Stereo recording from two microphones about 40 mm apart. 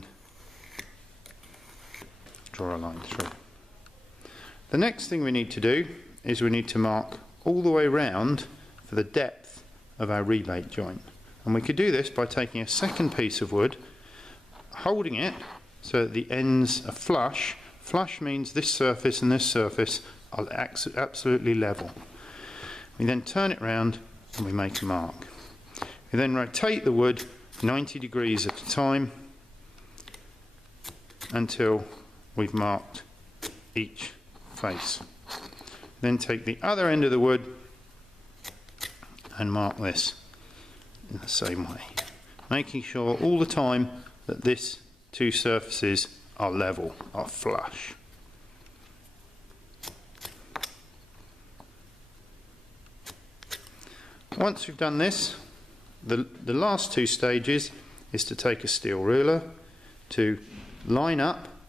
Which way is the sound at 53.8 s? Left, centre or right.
Centre.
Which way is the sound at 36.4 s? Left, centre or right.
Centre.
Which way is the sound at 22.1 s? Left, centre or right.
Centre.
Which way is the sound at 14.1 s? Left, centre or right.
Centre.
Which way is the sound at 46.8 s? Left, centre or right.
Centre.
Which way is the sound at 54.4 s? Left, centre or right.
Centre.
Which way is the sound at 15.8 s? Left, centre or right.
Centre.